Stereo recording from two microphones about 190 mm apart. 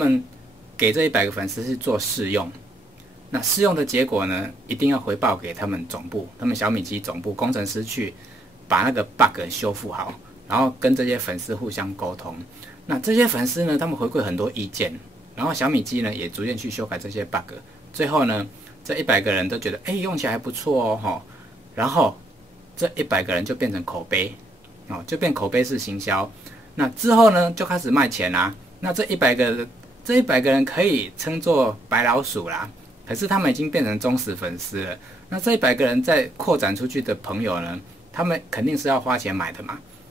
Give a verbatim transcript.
嗯，给这一百个粉丝是做试用。那试用的结果呢，一定要回报给他们总部，他们小米机总部工程师去把那个 bug 修复好，然后跟这些粉丝互相沟通。那这些粉丝呢，他们回馈很多意见，然后小米机呢也逐渐去修改这些 bug。最后呢，这一百个人都觉得，哎、欸，用起来还不错哦，吼。然后这一百个人就变成口碑，哦，就变口碑式行销。那之后呢，就开始卖钱啦。那这一百个这一百个人可以称作白老鼠啦。可是他们已经变成忠实粉丝了。那这一百个人再扩展出去的朋友呢，他们肯定是要花钱买的嘛。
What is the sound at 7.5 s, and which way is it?
Speech, 15° right (ahead or behind).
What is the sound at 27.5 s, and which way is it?
Speech, 15° right (ahead or behind).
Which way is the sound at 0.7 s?
10° right (ahead or behind).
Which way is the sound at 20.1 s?
10° right (ahead or behind).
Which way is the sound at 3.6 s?
10° right (ahead or behind).